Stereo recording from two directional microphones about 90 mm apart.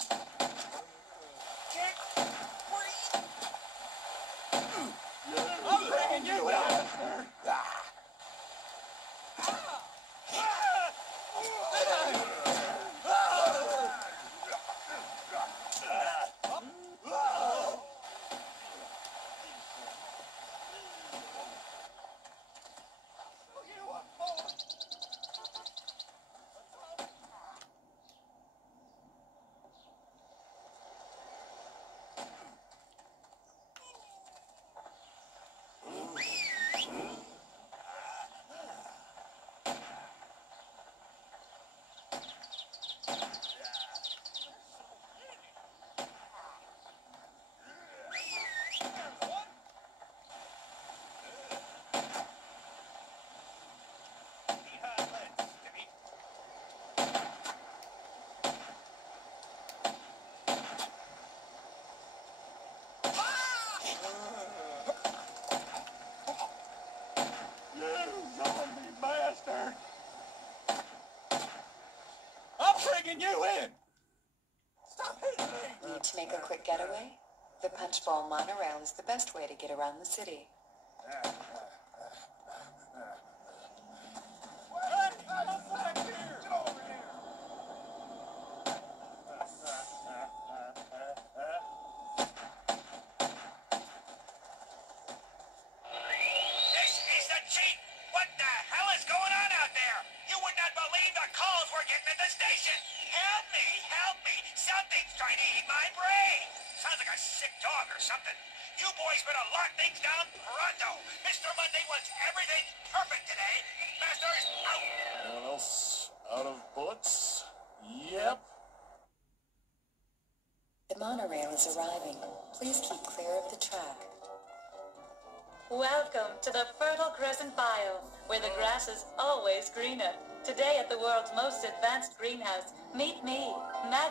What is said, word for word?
I'm bringing you out! You in! Stop hitting me! Need to make a quick getaway? The Punchball monorail is the best way to get around the city. What? I'm back here! Get over here! This is the Chief! What the hell is going on out there? You would not believe the calls we're getting at the station! Help me! Help me! Something's trying to eat my brain! Sounds like a sick dog or something. You boys better lock things down pronto! Mister Monday wants everything perfect today! Masters, out! Anyone else out of bullets? Yep. The monorail is arriving. Please keep clear of the track. Welcome to the Fertile Crescent biome, where the grass is always greener. Today at the world's most advanced greenhouse, meet me, Mag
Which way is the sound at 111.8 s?
15° right (ahead or behind).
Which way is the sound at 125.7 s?
15° right (ahead or behind).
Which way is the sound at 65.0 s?
15° right (ahead or behind).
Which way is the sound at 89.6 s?
15° right (ahead or behind).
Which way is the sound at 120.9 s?
15° right (ahead or behind).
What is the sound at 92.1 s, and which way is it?
Music, 15° right (ahead or behind).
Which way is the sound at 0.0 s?
15° right (ahead or behind).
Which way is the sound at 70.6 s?
10° right (ahead or behind).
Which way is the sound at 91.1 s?
15° right (ahead or behind).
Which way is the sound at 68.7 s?
50° left (ahead or behind).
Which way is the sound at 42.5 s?
10° right (ahead or behind).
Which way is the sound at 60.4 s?
15° right (ahead or behind).